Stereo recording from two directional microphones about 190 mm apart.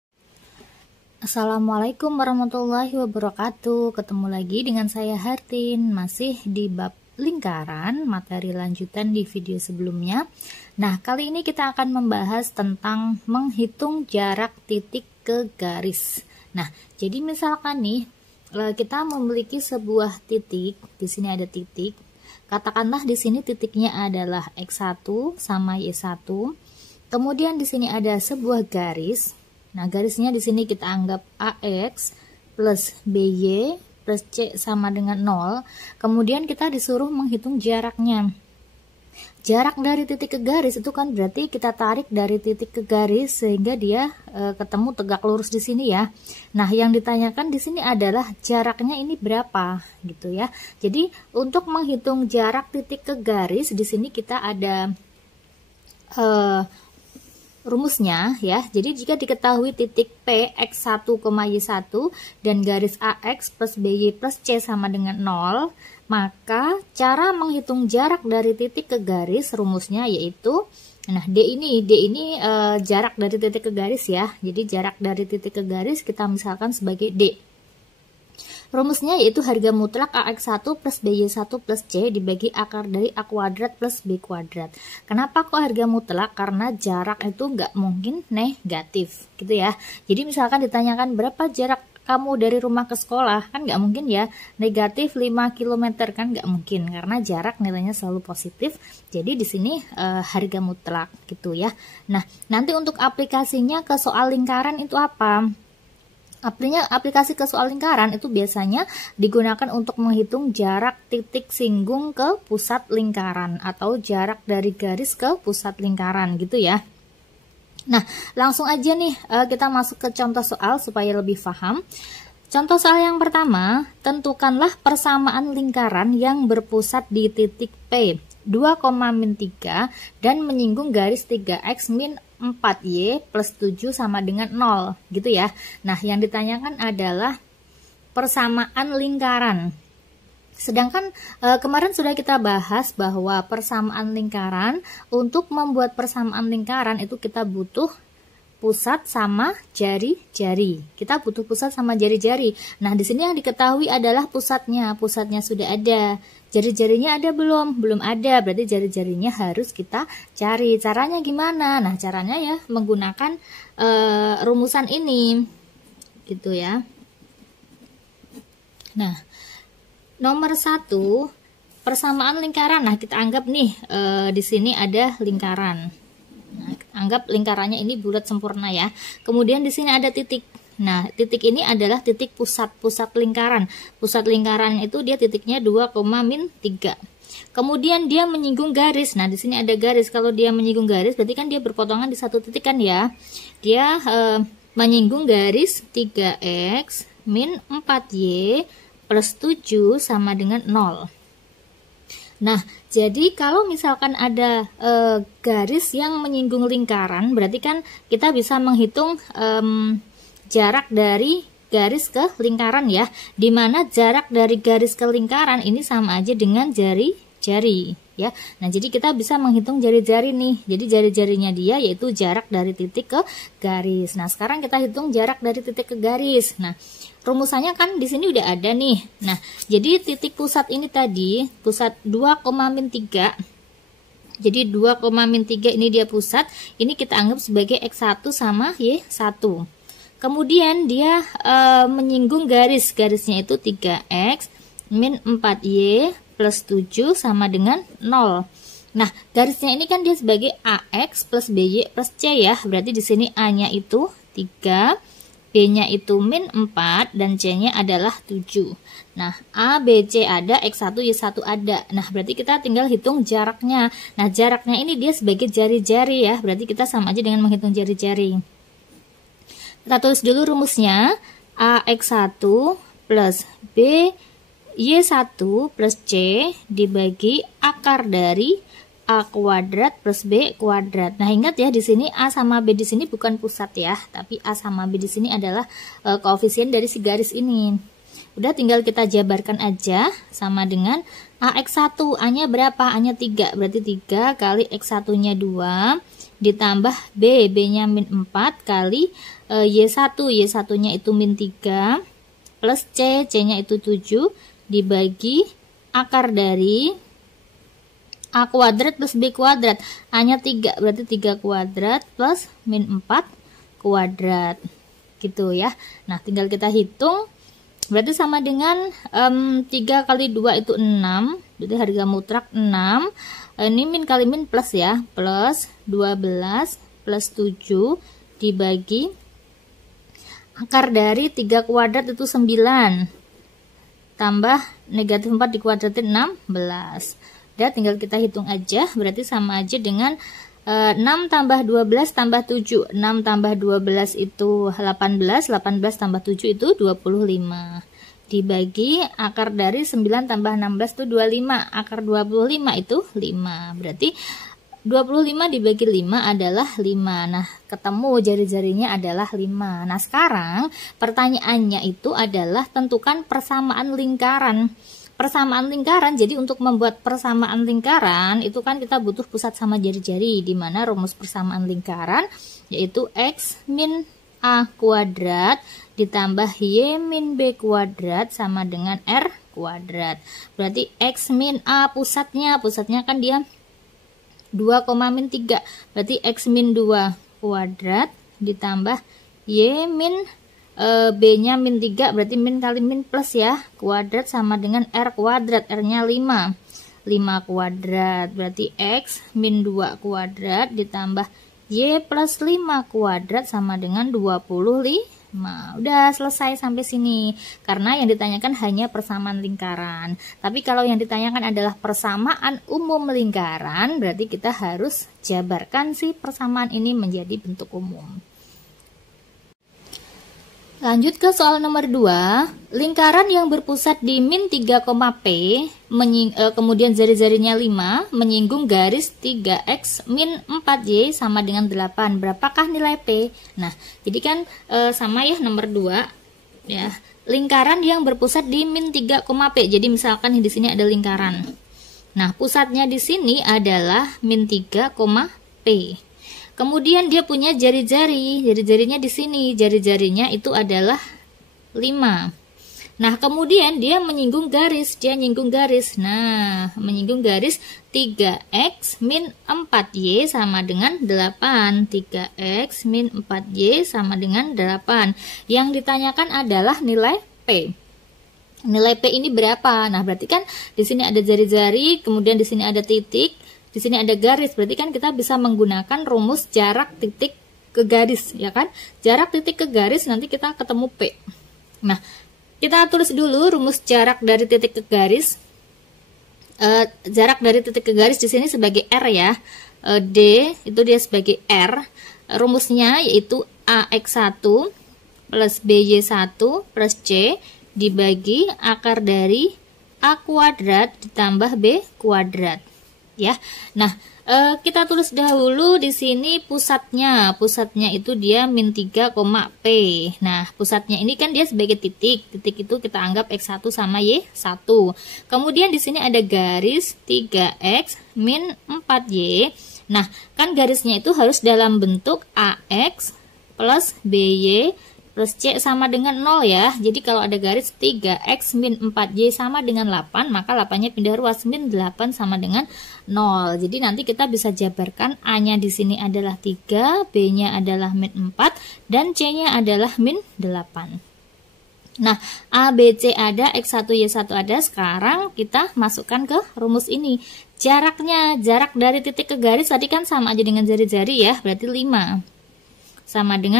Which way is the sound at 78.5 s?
20° left (ahead or behind).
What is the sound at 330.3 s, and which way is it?
A woman's voice, 15° left (ahead or behind).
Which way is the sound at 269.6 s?
30° left (ahead or behind).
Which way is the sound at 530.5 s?
30° left (ahead or behind).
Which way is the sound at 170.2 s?
40° left (ahead or behind).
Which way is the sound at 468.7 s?
25° left (ahead or behind).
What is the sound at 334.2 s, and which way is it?
A woman's voice, 15° left (ahead or behind).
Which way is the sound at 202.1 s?
20° left (ahead or behind).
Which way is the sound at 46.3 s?
15° left (ahead or behind).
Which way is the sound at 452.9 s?
40° left (ahead or behind).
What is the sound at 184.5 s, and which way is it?
Speech, 35° left (ahead or behind).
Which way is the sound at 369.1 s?
25° left (ahead or behind).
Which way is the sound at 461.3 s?
50° left (ahead or behind).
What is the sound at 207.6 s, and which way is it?
A woman's voice, 25° left (ahead or behind).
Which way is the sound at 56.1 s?
25° left (ahead or behind).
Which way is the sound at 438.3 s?
45° left (ahead or behind).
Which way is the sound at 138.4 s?
10° left (ahead or behind).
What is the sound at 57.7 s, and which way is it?
A woman's voice, 20° left (ahead or behind).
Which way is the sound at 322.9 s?
25° left (ahead or behind).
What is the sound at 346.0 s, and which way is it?
A woman's voice, 20° left (ahead or behind).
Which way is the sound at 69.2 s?
20° left (ahead or behind).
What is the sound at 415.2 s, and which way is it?
A woman's voice, 15° left (ahead or behind).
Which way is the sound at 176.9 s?
35° left (ahead or behind).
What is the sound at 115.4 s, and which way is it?
A woman's voice, 15° left (ahead or behind).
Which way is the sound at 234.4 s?
45° left (ahead or behind).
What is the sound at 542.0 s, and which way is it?
A woman's voice, 30° left (ahead or behind).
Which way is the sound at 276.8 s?
30° left (ahead or behind).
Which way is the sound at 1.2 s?
10° left (ahead or behind).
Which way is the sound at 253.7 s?
35° left (ahead or behind).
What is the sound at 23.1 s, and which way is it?
A woman's voice, 20° left (ahead or behind).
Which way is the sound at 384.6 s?
20° left (ahead or behind).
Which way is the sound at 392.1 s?
15° left (ahead or behind).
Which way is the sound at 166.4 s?
50° left (ahead or behind).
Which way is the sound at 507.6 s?
40° left (ahead or behind).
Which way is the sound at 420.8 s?
20° left (ahead or behind).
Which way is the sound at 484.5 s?
40° left (ahead or behind).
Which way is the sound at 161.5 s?
15° left (ahead or behind).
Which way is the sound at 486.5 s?
45° left (ahead or behind).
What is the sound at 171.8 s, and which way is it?
A woman's voice, 30° left (ahead or behind).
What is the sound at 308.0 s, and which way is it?
Speech, 25° left (ahead or behind).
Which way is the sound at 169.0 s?
25° left (ahead or behind).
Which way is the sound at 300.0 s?
25° left (ahead or behind).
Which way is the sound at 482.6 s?
35° left (ahead or behind).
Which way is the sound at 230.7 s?
25° left (ahead or behind).